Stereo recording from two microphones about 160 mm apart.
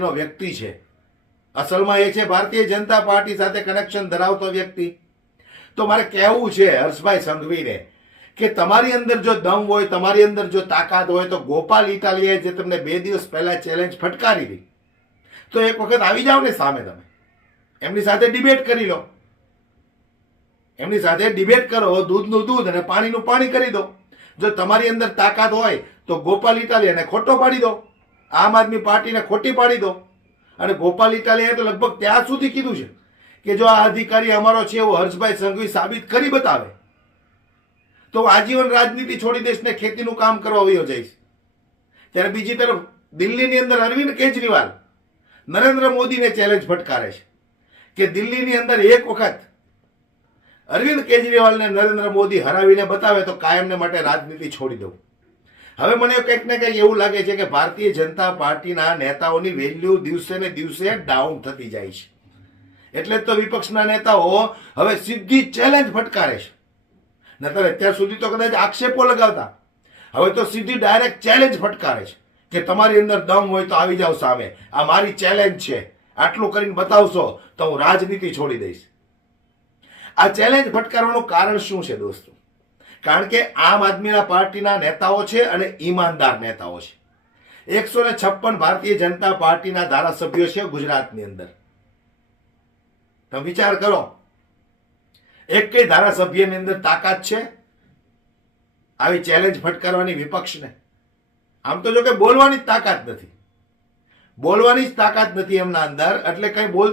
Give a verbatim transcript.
વ્યક્તિ છે, અસલમાં એ છે ભારતીય જનતા પાર્ટી સાથે કનેક્શન ધરાવતો વ્યક્તિ. તો મારે કહેવું છે હર્ષભાઈ સંઘવીને કે તમારી અંદર જો દમ હોય, તમારી અંદર જો તાકાત હોય તો ગોપાલ ઇટાલિયાએ જે તમને બે દિવસ પહેલા ચેલેન્જ ફટકારી હતી, તો એક વખત આવી જાઓ ને સામે, તમે એમની સાથે ડિબેટ કરી લો, એમની સાથે ડિબેટ કરો, દૂધનું દૂધ અને પાણીનું પાણી કરી દો. જો તમારી અંદર તાકાત હોય તો ગોપાલ ઇટાલિયાને ખોટો પાડી દો, આમ આદમી પાર્ટીને ખોટી પાડી દો. અને ગોપાલ ઇટાલિયાએ તો લગભગ ત્યાં સુધી કીધું છે કે જો આ અધિકારી અમારો છે એવું હર્ષભાઈ સંઘવી સાબિત કરી બતાવે તો આજીવન રાજનીતિ છોડી દઈશ ને ખેતીનું કામ કરવા વયો જઈશ. ત્યારે બીજી તરફ દિલ્હીની અંદર અરવિંદ કેજરીવાલ નરેન્દ્ર મોદીને ચેલેન્જ ફટકારે છે કે દિલ્હીની અંદર એક વખત અરવિંદ કેજરીવાલને નરેન્દ્ર મોદી હરાવીને બતાવે તો કાયમને માટે રાજનીતિ છોડી દઉં. હવે મને કંઈક ને કંઈક એવું લાગે છે કે ભારતીય જનતા પાર્ટીના નેતાઓની વેલ્યુ દિવસે ને દિવસે ડાઉન થતી જાય છે. એટલે જ તો વિપક્ષના નેતાઓ હવે સીધી ચેલેન્જ ફટકારે છે. નતર અત્યાર સુધી તો કદાચ આક્ષેપો લગાવતા, હવે તો સીધી ડાયરેક્ટ ચેલેન્જ ફટકારે છે કે તમારી અંદર દમ હોય તો આવી જાઓ સામે, આ મારી ચેલેન્જ છે, આટલું કરીને બતાવશો તો હું રાજનીતિ છોડી દઈશ. આ ચેલેન્જ ફટકારવાનું કારણ શું છે દોસ્તો? કારણ કે આમ આદમીના પાર્ટીના નેતાઓ છે અને ઈમાનદાર નેતાઓ છે. એકસો ને છપ્પન ભારતીય જનતા પાર્ટીના ધારાસભ્યો છે ગુજરાતની અંદર. તમે વિચાર કરો, એક કઈ ધારાસભ્યની અંદર તાકાત છે આવી ચેલેન્જ ફટકારવાની વિપક્ષને? આમ તો જો કે બોલવાની જ તાકાત નથી, બોલવાની જ તાકાત નથી એમના અંદર, એટલે કઈ બોલ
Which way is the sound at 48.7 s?
45° left (ahead or behind).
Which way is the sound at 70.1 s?
40° left (ahead or behind).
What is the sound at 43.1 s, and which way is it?
A man's voice, 40° left (ahead or behind).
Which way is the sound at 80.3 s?
40° left (ahead or behind).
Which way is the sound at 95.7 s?
35° left (ahead or behind).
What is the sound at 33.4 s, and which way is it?
Speech, 40° left (ahead or behind).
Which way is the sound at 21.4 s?
40° left (ahead or behind).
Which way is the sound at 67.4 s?
40° left (ahead or behind).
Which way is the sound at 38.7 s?
40° left (ahead or behind).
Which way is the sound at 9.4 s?
40° left (ahead or behind).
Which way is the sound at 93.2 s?
40° left (ahead or behind).